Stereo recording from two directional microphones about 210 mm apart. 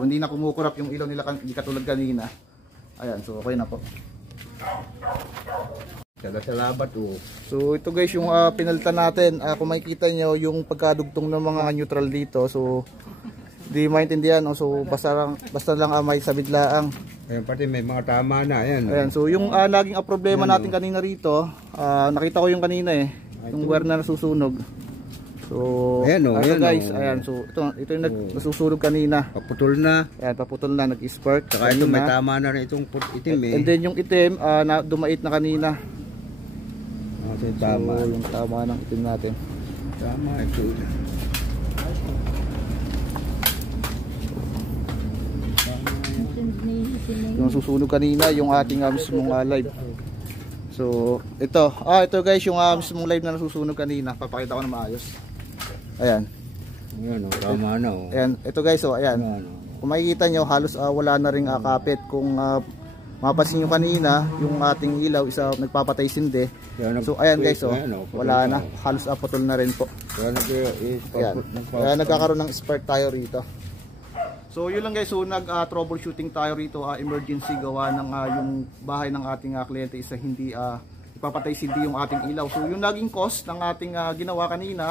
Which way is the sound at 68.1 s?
15° left (ahead or behind).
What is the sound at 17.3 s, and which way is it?
Speech, 55° left (ahead or behind).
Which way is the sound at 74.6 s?
5° left (ahead or behind).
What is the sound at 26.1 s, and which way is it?
Speech, 50° left (ahead or behind).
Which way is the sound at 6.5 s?
55° left (ahead or behind).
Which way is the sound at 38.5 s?
20° right (ahead or behind).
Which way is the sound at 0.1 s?
10° left (ahead or behind).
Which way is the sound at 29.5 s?
60° left (ahead or behind).